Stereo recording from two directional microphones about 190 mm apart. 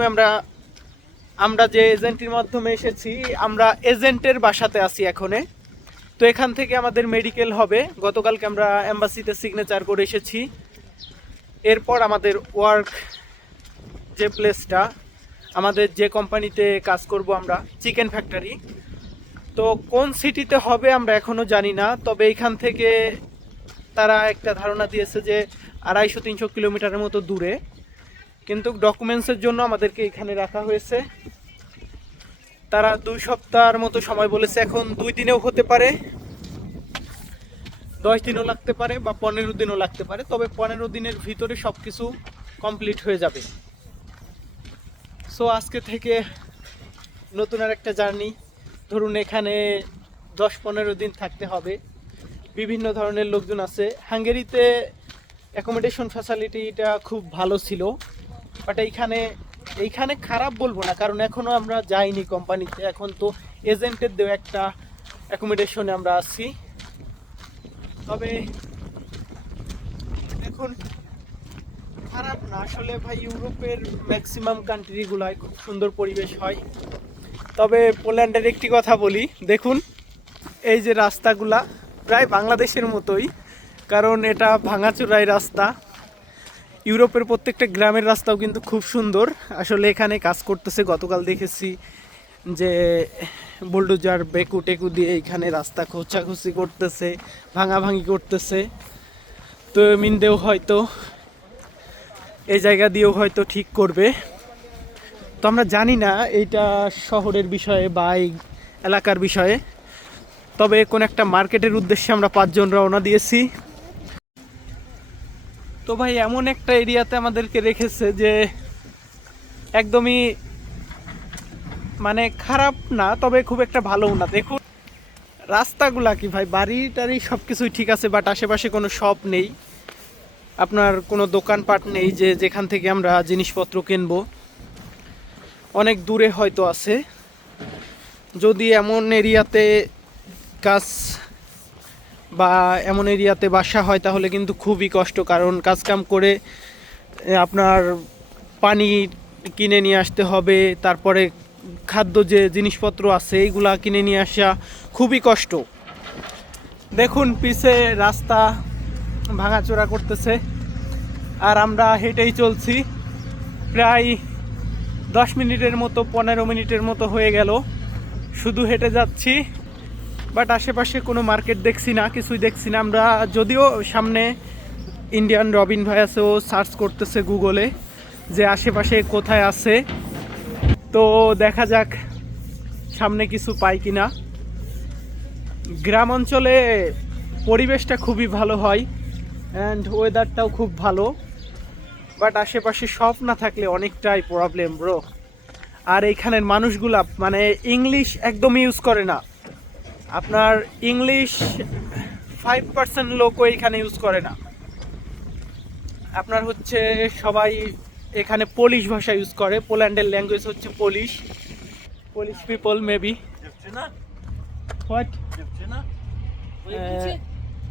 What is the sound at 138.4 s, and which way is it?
Speech, 5° left (ahead or behind).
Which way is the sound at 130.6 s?
10° left (ahead or behind).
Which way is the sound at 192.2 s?
15° right (ahead or behind).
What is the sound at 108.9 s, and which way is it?
Speech, 10° right (ahead or behind).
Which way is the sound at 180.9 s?
15° right (ahead or behind).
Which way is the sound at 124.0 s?
15° left (ahead or behind).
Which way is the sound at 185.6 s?
10° right (ahead or behind).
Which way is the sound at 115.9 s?
5° right (ahead or behind).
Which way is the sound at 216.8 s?
Centre (ahead or behind).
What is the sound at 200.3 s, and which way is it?
Speech, 10° right (ahead or behind).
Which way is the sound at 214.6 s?
5° left (ahead or behind).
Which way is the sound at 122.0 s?
5° right (ahead or behind).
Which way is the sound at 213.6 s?
15° right (ahead or behind).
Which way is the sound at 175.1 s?
10° right (ahead or behind).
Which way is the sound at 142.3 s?
Centre (ahead or behind).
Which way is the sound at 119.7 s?
5° right (ahead or behind).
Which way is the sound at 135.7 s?
5° left (ahead or behind).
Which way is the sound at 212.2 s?
15° left (ahead or behind).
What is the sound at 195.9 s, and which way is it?
Speech, 10° right (ahead or behind).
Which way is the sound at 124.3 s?
5° right (ahead or behind).